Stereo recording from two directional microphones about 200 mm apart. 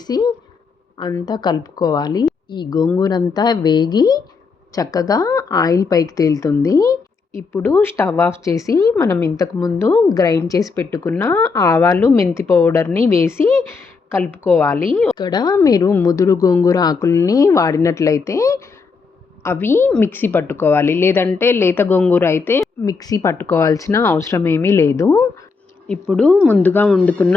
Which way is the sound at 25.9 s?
5° left (ahead or behind).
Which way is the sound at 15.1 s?
20° left (ahead or behind).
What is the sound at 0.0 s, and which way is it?
Speech, 20° left (ahead or behind).